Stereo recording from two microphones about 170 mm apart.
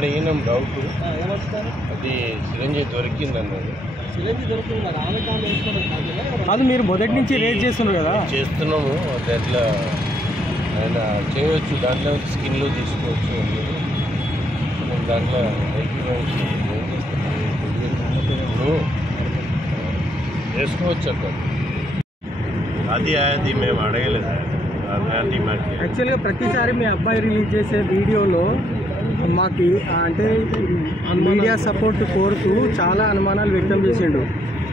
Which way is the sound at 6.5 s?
45° left (ahead or behind).